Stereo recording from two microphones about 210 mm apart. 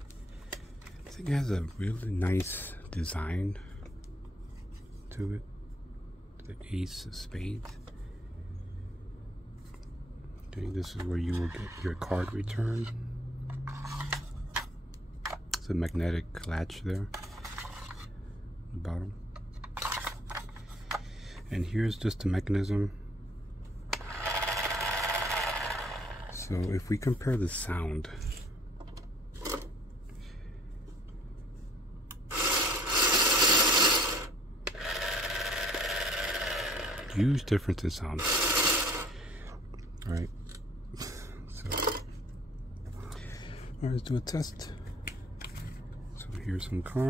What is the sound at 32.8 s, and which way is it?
Wood, 5° right (ahead or behind).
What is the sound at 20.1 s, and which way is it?
Camera, 5° right (ahead or behind).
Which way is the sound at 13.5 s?
15° right (ahead or behind).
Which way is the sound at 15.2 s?
Centre (ahead or behind).